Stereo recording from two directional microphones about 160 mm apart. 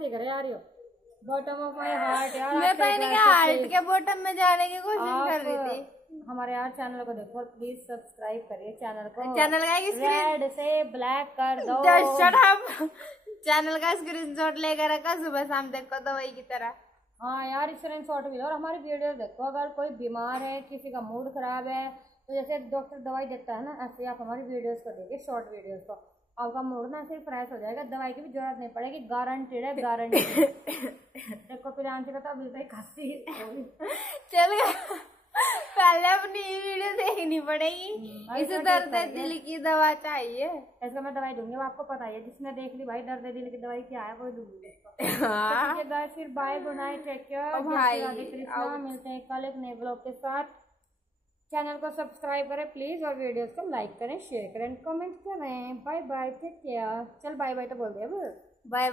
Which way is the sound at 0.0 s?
30° right (ahead or behind).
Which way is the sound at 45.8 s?
15° right (ahead or behind).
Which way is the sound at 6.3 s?
15° right (ahead or behind).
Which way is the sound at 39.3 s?
10° left (ahead or behind).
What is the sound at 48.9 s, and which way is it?
A woman's voice, 10° right (ahead or behind).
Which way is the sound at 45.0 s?
10° left (ahead or behind).